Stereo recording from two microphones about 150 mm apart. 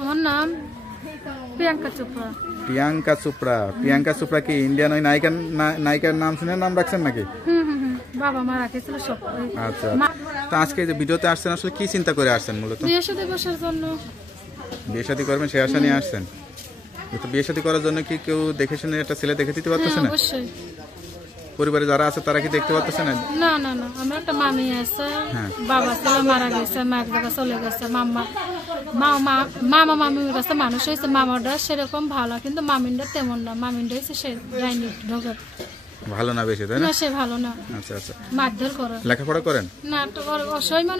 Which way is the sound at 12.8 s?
15° right (ahead or behind).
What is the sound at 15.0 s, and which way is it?
Speech, 5° left (ahead or behind).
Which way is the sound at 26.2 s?
5° right (ahead or behind).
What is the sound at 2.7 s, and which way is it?
Speech, 10° left (ahead or behind).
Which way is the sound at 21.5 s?
5° left (ahead or behind).